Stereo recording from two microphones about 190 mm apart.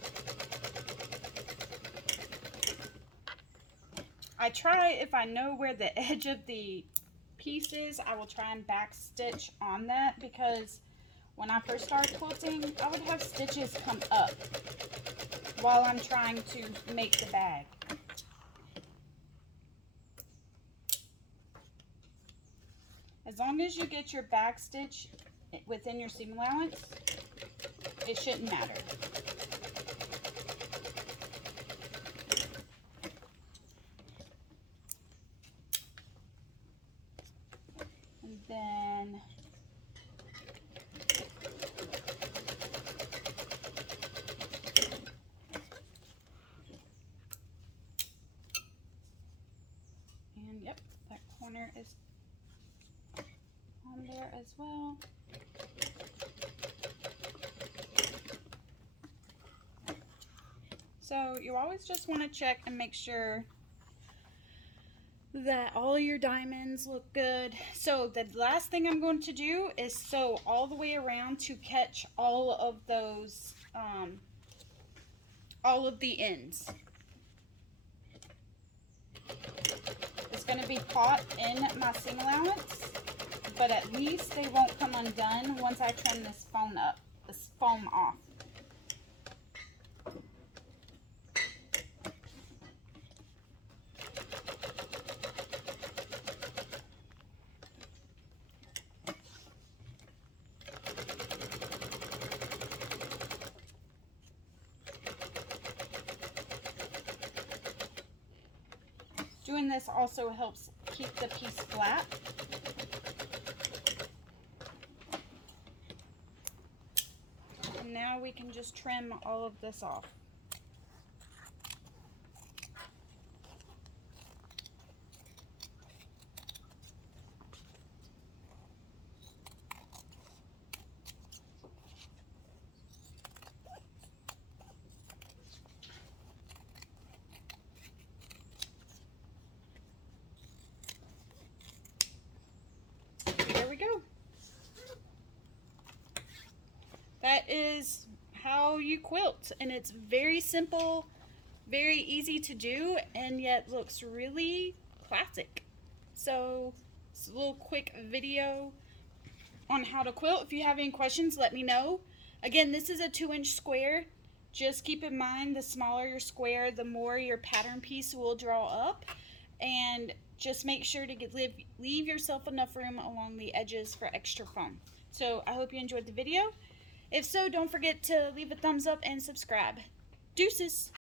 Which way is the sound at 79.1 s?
10° right (ahead or behind).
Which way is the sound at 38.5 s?
30° right (ahead or behind).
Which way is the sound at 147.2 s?
40° right (ahead or behind).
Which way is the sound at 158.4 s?
40° right (ahead or behind).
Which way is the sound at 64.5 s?
40° right (ahead or behind).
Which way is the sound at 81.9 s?
10° right (ahead or behind).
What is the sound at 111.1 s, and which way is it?
Speech, 10° right (ahead or behind).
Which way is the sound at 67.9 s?
35° right (ahead or behind).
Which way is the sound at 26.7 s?
10° right (ahead or behind).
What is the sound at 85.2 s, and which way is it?
Speech, 30° right (ahead or behind).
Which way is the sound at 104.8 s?
10° right (ahead or behind).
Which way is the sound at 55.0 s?
10° right (ahead or behind).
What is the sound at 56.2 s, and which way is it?
Sewing machine, 10° right (ahead or behind).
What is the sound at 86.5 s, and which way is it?
A woman's voice, 25° right (ahead or behind).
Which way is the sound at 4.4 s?
35° right (ahead or behind).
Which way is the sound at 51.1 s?
35° right (ahead or behind).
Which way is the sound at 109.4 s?
30° right (ahead or behind).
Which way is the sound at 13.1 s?
10° right (ahead or behind).